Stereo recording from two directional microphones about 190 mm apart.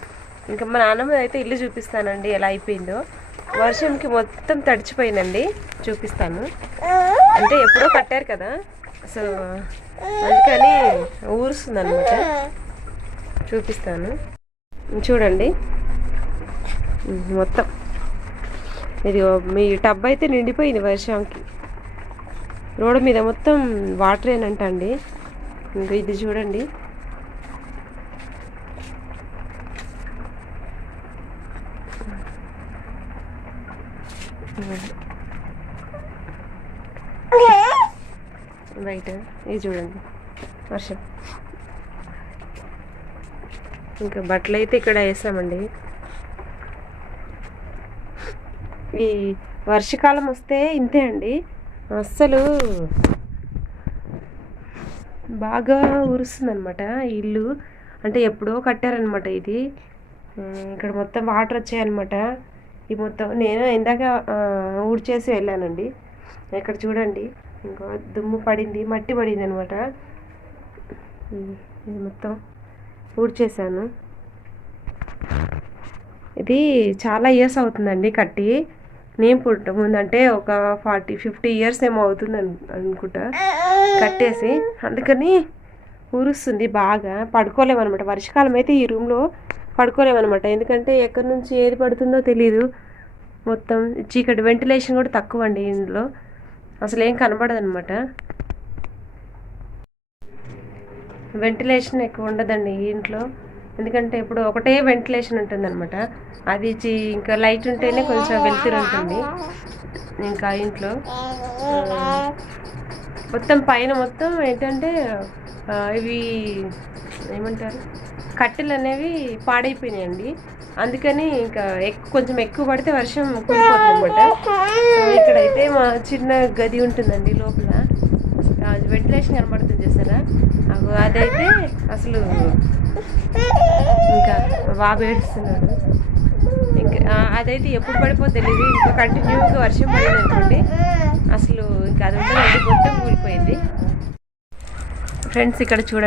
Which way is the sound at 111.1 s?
15° right (ahead or behind).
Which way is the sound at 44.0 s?
5° left (ahead or behind).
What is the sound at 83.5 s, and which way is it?
Baby cry, 15° right (ahead or behind).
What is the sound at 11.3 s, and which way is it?
A woman's voice, 10° left (ahead or behind).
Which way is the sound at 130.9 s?
Centre (ahead or behind).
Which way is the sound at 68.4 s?
5° left (ahead or behind).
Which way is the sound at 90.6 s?
15° right (ahead or behind).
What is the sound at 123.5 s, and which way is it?
Speech, 10° right (ahead or behind).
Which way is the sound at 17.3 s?
5° left (ahead or behind).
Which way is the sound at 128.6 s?
10° left (ahead or behind).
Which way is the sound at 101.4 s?
Centre (ahead or behind).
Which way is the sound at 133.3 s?
10° right (ahead or behind).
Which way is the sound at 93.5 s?
5° left (ahead or behind).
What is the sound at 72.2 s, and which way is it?
A woman's voice, 5° right (ahead or behind).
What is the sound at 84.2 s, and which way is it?
A woman's voice, 5° right (ahead or behind).